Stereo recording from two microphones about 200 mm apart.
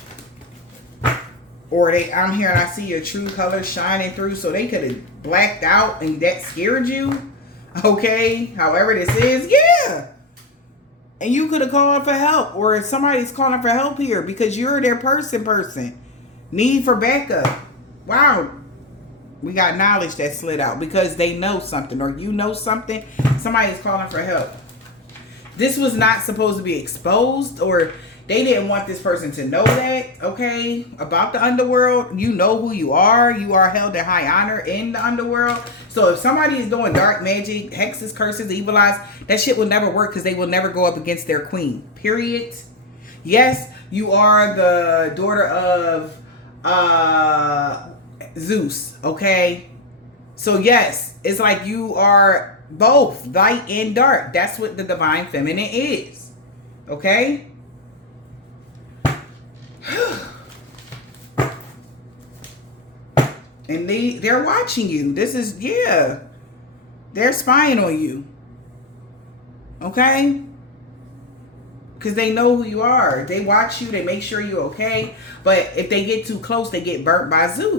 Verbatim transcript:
Or they, I'm here and I see your true colors shining through. So they could have blacked out and that scared you. Okay. However this is. Yeah. And you could have called for help. Or somebody's calling for help here. Because you're their person person. Need for backup. Wow. We got knowledge that slid out. Because they know something. Or you know something. Somebody's calling for help. This was not supposed to be exposed. Or they didn't want this person to know that, okay, about the underworld. You know who you are. You are held in high honor in the underworld. So if somebody is doing dark magic, hexes, curses, evil eyes, that shit will never work because they will never go up against their queen, period. Yes, you are the daughter of uh, Zeus, okay? So yes, it's like you are both light and dark. That's what the divine feminine is, okay? And they, they're watching you. This is, yeah. They're spying on you. Okay? Because they know who you are. They watch you. They make sure you're okay. But if they get too close, they get burnt by Zeus.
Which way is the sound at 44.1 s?
60° left (ahead or behind).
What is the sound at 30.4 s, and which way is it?
Speech, 55° left (ahead or behind).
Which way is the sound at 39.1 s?
50° left (ahead or behind).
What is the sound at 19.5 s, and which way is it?
Speech, 40° left (ahead or behind).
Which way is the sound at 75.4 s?
55° left (ahead or behind).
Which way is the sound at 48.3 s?
50° left (ahead or behind).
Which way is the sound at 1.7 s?
40° left (ahead or behind).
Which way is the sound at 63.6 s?
55° left (ahead or behind).